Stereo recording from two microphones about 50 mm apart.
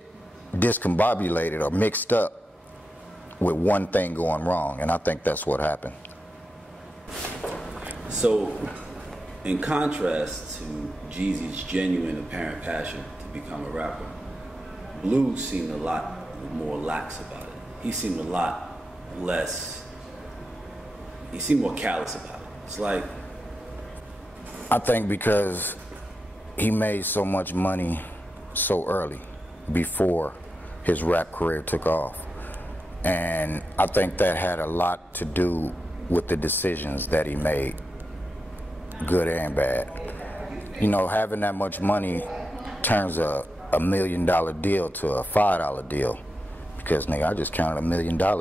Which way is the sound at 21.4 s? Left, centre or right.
Right.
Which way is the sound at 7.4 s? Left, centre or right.
Centre.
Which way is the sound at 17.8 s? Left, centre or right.
Right.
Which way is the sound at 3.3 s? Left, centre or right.
Left.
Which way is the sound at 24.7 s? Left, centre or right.
Left.